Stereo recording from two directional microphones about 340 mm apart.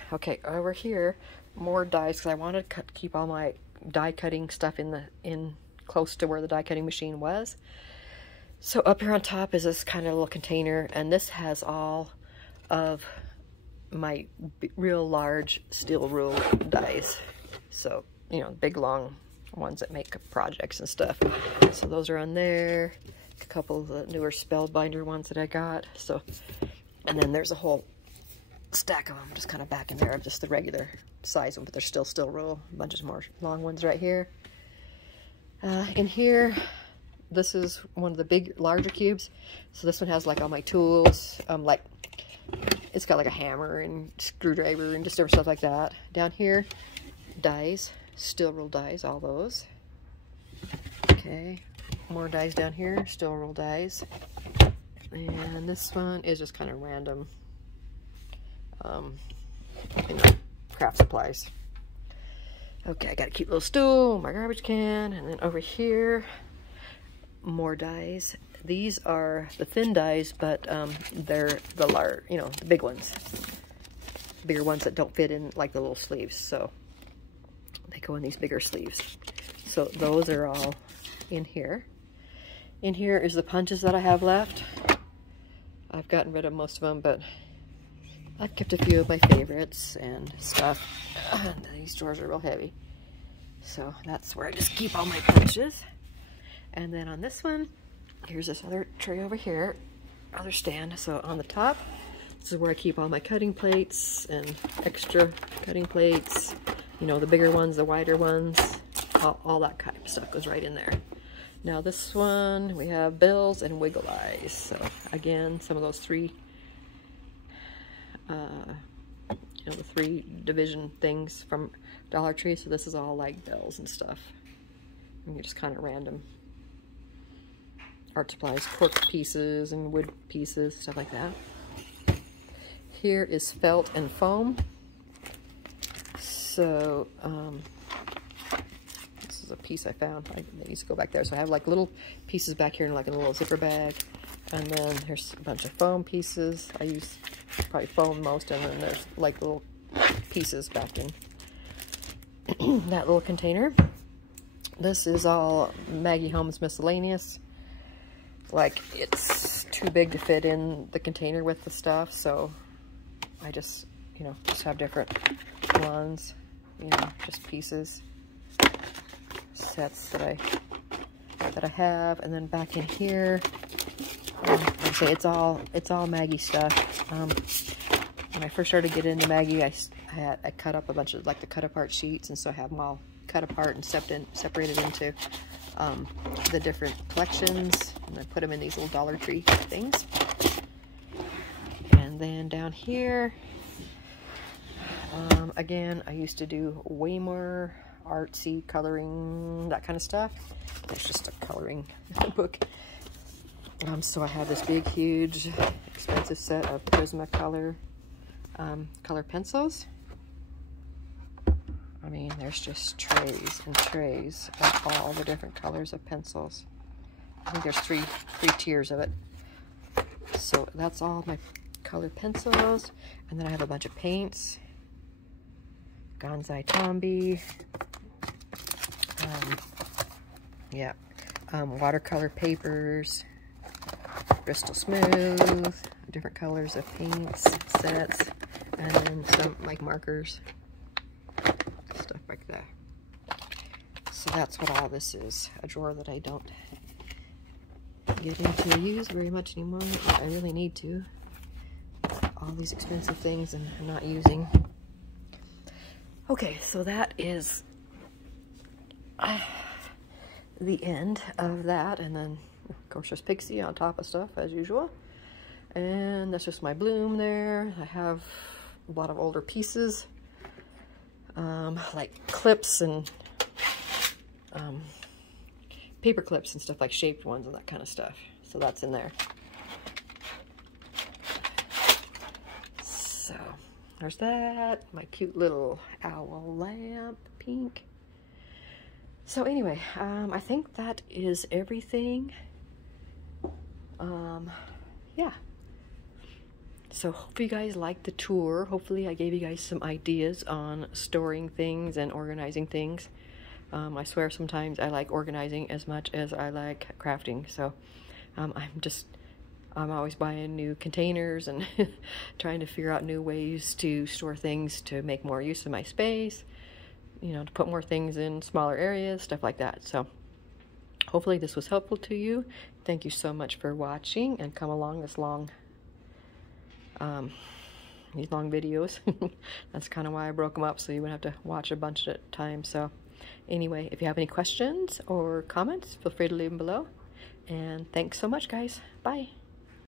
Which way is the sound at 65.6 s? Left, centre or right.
Centre.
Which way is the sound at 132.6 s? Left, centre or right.
Centre.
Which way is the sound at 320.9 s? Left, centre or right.
Centre.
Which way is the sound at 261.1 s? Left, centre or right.
Centre.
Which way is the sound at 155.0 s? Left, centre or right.
Centre.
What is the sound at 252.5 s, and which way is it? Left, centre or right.
Speech, centre.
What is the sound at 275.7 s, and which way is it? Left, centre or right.
Speech, centre.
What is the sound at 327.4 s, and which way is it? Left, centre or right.
A woman's voice, centre.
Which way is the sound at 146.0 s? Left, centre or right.
Centre.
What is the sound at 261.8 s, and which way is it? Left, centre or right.
Speech, centre.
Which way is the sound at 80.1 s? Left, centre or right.
Centre.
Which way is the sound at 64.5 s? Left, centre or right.
Centre.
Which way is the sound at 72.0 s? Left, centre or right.
Centre.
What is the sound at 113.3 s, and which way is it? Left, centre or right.
Speech, centre.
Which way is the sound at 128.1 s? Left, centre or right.
Centre.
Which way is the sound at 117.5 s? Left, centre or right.
Centre.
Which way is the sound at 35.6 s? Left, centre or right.
Centre.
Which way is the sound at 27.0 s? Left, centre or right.
Centre.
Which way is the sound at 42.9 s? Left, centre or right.
Centre.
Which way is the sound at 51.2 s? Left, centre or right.
Centre.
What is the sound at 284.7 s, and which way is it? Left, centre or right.
Speech, centre.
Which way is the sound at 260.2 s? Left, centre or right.
Left.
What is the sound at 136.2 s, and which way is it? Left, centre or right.
Speech, centre.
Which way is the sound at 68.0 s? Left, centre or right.
Centre.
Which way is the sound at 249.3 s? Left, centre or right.
Centre.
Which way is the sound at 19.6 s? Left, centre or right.
Centre.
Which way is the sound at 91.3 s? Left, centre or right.
Centre.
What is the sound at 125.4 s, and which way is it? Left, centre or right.
Speech, centre.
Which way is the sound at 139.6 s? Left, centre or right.
Centre.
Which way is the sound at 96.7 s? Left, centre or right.
Centre.